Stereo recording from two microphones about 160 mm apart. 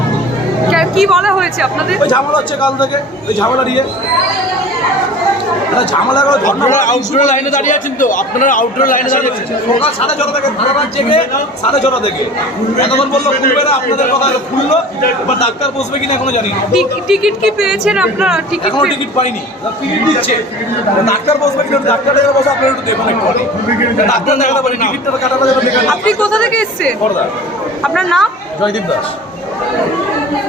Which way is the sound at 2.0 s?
30° left (ahead or behind).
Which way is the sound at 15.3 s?
40° left (ahead or behind).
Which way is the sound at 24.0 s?
50° left (ahead or behind).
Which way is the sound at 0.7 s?
Centre (ahead or behind).